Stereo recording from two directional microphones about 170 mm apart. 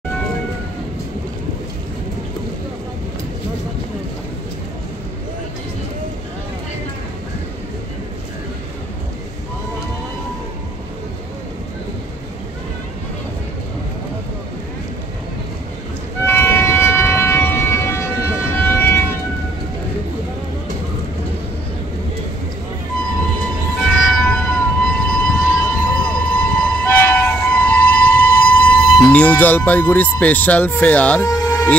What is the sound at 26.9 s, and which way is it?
Train, 10° left (ahead or behind).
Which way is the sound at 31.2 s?
15° left (ahead or behind).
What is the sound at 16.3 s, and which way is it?
Train, 15° left (ahead or behind).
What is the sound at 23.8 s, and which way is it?
Music, 5° left (ahead or behind).